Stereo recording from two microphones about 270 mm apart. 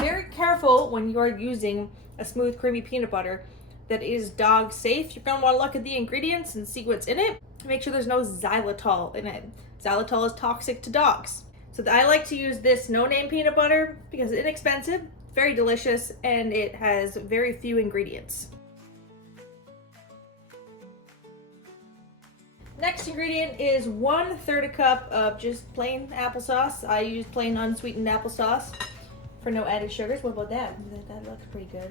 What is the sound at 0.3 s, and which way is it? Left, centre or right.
A woman's voice, centre.